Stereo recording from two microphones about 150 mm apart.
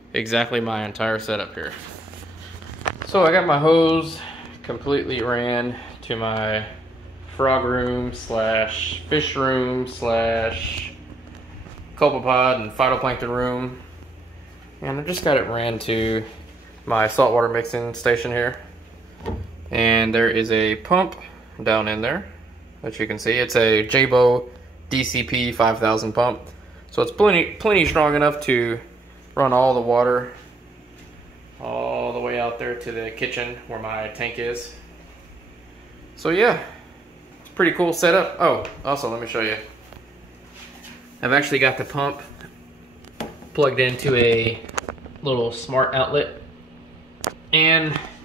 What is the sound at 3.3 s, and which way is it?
Speech, 30° left (ahead or behind).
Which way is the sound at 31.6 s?
5° right (ahead or behind).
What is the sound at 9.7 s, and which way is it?
Speech, 15° left (ahead or behind).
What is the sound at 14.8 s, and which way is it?
Speech, 20° left (ahead or behind).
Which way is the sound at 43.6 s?
Centre (ahead or behind).